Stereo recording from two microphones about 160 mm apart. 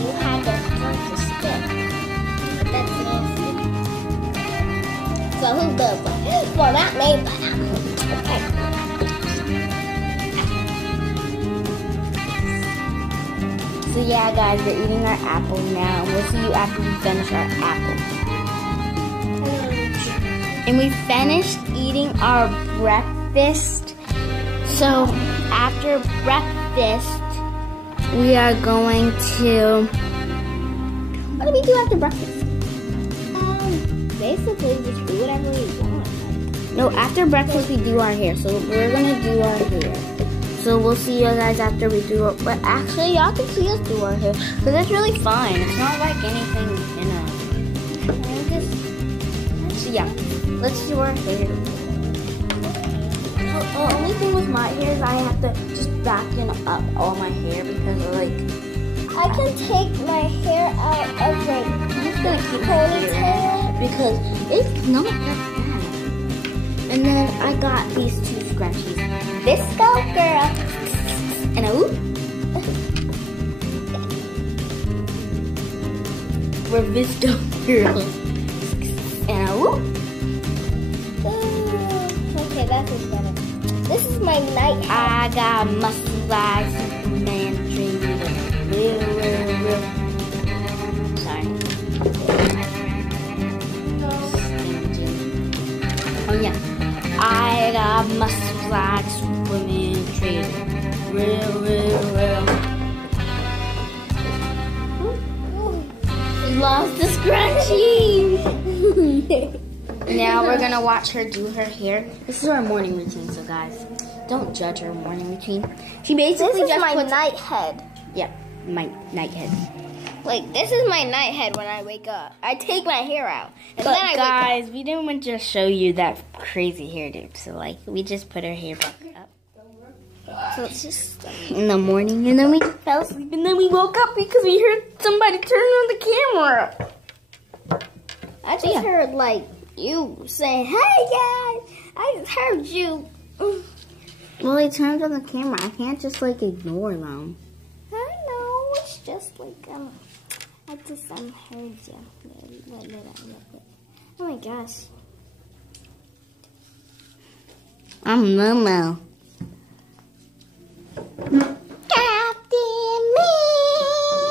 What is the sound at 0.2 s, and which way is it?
Music, centre (ahead or behind).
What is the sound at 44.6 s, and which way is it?
Speech, centre (ahead or behind).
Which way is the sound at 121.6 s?
25° left (ahead or behind).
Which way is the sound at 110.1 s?
5° left (ahead or behind).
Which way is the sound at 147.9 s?
40° left (ahead or behind).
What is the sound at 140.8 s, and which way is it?
Child singing, 40° left (ahead or behind).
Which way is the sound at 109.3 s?
30° left (ahead or behind).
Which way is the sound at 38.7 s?
Centre (ahead or behind).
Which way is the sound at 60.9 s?
Centre (ahead or behind).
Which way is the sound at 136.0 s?
10° right (ahead or behind).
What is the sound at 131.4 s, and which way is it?
A woman's voice, 5° left (ahead or behind).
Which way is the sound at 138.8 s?
40° left (ahead or behind).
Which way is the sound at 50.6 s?
20° right (ahead or behind).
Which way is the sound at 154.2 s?
40° left (ahead or behind).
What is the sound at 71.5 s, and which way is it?
Music, 15° right (ahead or behind).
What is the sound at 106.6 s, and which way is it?
Music, 5° left (ahead or behind).